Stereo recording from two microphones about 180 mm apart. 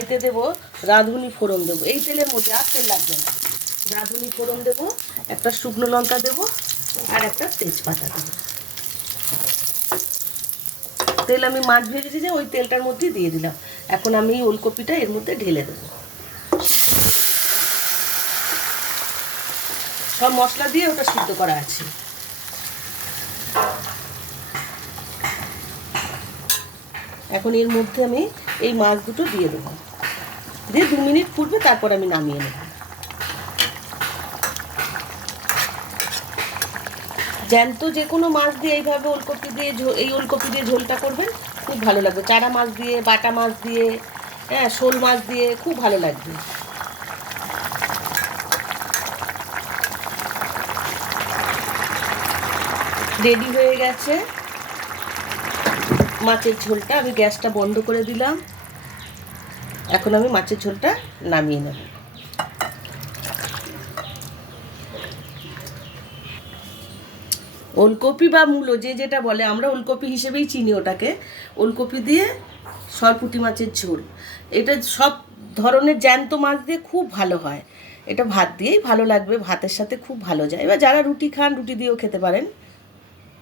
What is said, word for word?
তেলে দেবো রাঁধুনি ফোড়ন দেবো, এই তেলের মধ্যে আর তেল লাগবে না। রাঁধুনি ফোড়ন দেবো, একটা শুকনো লঙ্কা দেবো আর একটা তেজপাতা দেবো। তেল আমি মাছ ভেজেছি যে ওই তেলটার মধ্যে দিয়ে দিলাম। এখন আমি ওলকপিটা এর মধ্যে ঢেলে দেবো। সব মশলা দিয়ে ওটা সিদ্ধ করা আছে। এখন এর মধ্যে আমি এই মাছ দুটো দিয়ে দেবো, দিয়ে দু মিনিট ফুটবে, তারপর আমি নামিয়ে নেব। জ্যান্ত যে কোনো মাছ দিয়ে এইভাবে ওলকপি দিয়ে এই ওলকপি দিয়ে ঝোলটা করবেন, খুব ভালো লাগবে। চারা মাছ দিয়ে, বাটা মাছ দিয়ে, হ্যাঁ শোল মাছ দিয়ে খুব ভালো লাগবে। রেডি হয়ে গেছে মাছের ঝোলটা। আমি গ্যাসটা বন্ধ করে দিলাম। এখন আমি মাছের ঝোলটা নামিয়ে নেব। ওলকপি বা মূলো যে যেটা বলে, আমরা ওলকপি হিসেবেই চিনি ওটাকে। ওলকপি দিয়ে সরপুঁটি মাছের ঝোল, এটা সব ধরনের জ্যান্ত মাছ দিয়ে খুব ভালো হয়। এটা ভাত দিয়েই ভালো লাগবে, ভাতের সাথে খুব ভালো যায়। এবার যারা রুটি খান, রুটি দিয়েও খেতে পারেন।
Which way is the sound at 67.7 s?
75° left (ahead or behind).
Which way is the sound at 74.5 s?
30° left (ahead or behind).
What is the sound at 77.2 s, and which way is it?
A woman's voice, 80° left.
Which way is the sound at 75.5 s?
55° left (ahead or behind).